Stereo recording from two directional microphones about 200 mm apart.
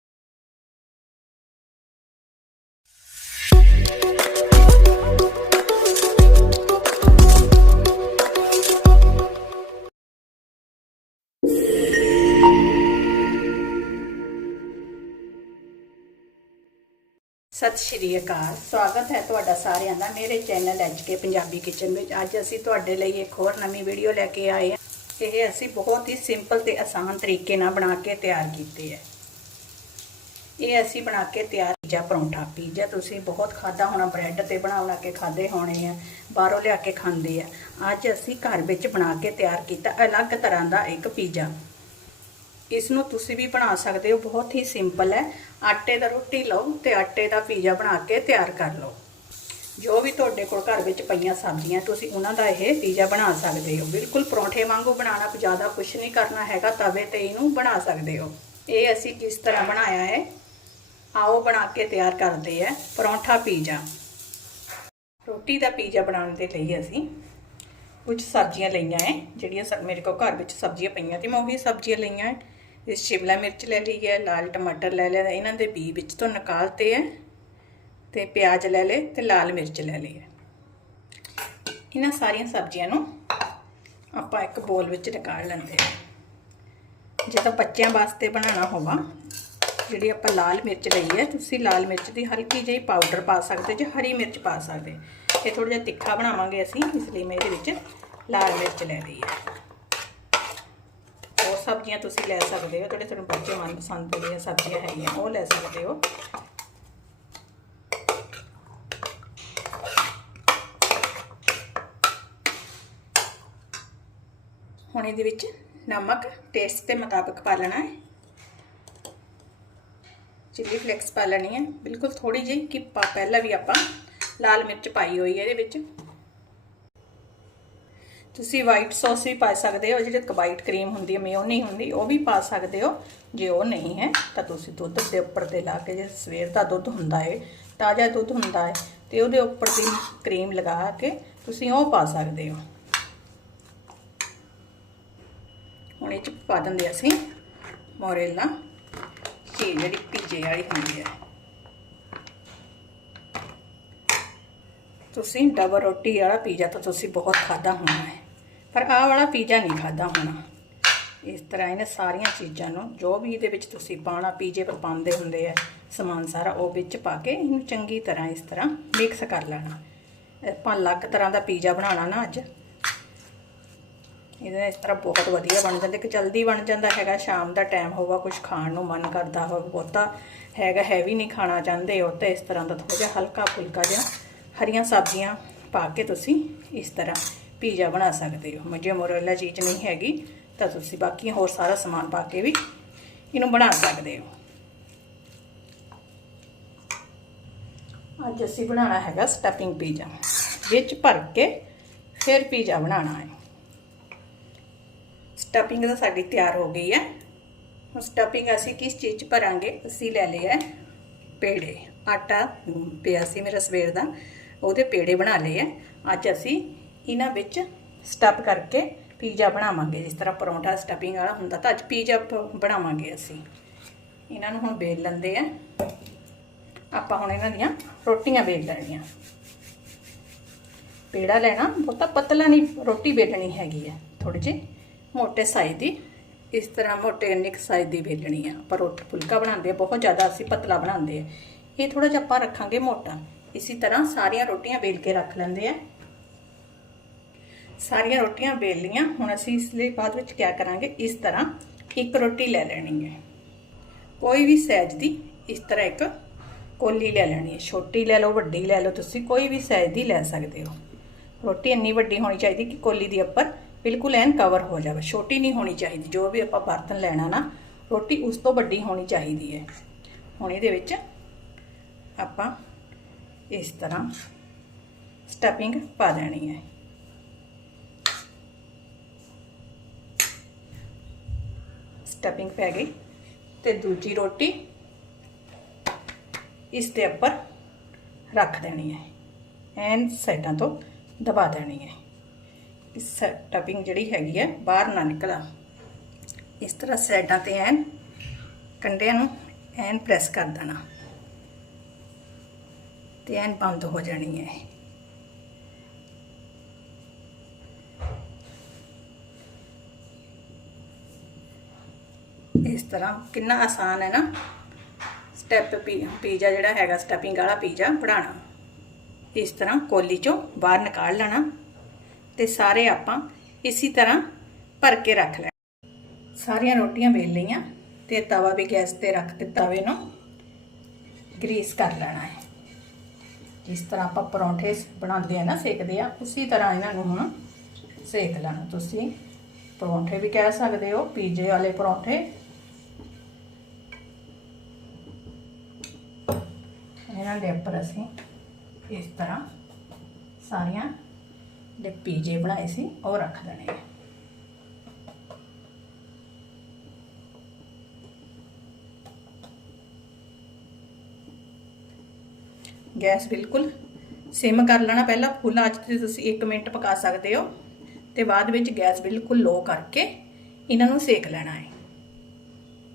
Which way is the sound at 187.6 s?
40° left (ahead or behind).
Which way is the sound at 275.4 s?
35° left (ahead or behind).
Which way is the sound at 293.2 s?
35° left (ahead or behind).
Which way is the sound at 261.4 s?
25° left (ahead or behind).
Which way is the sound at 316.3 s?
50° left (ahead or behind).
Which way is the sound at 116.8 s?
60° left (ahead or behind).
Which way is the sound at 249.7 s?
30° left (ahead or behind).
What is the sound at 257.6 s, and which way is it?
A woman's voice, 25° left (ahead or behind).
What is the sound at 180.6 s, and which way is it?
A woman's voice, 40° left (ahead or behind).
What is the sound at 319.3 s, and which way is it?
Speech, 45° left (ahead or behind).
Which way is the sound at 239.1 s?
30° left (ahead or behind).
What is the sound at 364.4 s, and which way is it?
A woman's voice, 45° left (ahead or behind).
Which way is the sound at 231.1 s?
25° left (ahead or behind).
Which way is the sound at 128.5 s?
45° left (ahead or behind).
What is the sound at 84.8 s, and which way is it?
A woman's voice, 50° left (ahead or behind).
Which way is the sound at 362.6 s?
45° left (ahead or behind).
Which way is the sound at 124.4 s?
55° left (ahead or behind).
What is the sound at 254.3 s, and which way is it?
A woman's voice, 50° left (ahead or behind).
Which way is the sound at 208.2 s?
60° left (ahead or behind).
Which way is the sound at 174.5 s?
40° left (ahead or behind).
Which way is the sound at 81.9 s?
50° left (ahead or behind).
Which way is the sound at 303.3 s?
50° left (ahead or behind).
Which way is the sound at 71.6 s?
50° left (ahead or behind).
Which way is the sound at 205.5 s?
55° left (ahead or behind).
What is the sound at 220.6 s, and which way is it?
A woman's voice, 45° left (ahead or behind).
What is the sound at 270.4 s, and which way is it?
Speech, 35° left (ahead or behind).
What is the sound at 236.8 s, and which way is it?
A woman's voice, 45° left (ahead or behind).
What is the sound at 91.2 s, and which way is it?
A woman's voice, 45° left (ahead or behind).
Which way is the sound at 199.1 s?
25° left (ahead or behind).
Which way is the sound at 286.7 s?
35° left (ahead or behind).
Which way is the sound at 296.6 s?
55° left (ahead or behind).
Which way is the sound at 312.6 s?
50° left (ahead or behind).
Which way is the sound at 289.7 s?
20° left (ahead or behind).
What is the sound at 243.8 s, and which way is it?
A woman's voice, 45° left (ahead or behind).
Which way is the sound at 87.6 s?
40° left (ahead or behind).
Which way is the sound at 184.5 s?
40° left (ahead or behind).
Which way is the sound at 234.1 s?
25° left (ahead or behind).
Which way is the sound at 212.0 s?
50° left (ahead or behind).